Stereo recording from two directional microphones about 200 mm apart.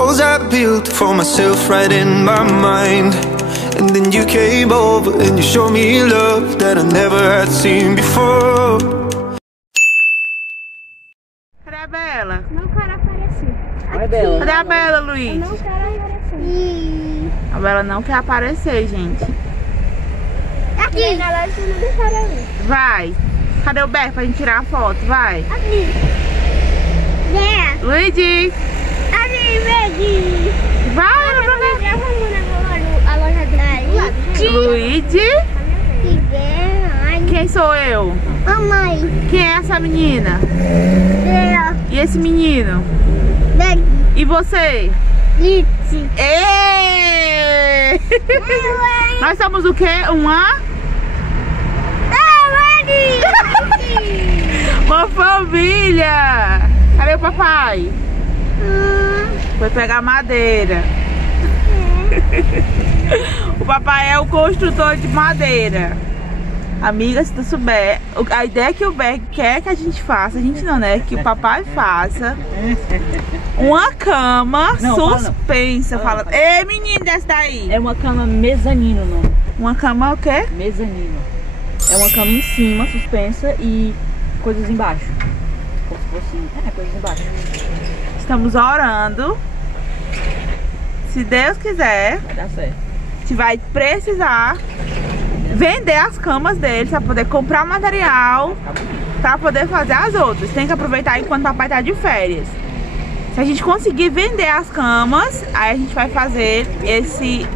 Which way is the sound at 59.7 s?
10° right (ahead or behind).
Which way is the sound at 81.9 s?
Centre (ahead or behind).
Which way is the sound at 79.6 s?
5° right (ahead or behind).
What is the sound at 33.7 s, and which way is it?
Speech, 5° right (ahead or behind).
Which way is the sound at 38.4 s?
15° left (ahead or behind).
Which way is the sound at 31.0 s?
10° right (ahead or behind).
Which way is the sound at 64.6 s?
10° right (ahead or behind).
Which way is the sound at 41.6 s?
5° right (ahead or behind).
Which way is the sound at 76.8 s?
25° right (ahead or behind).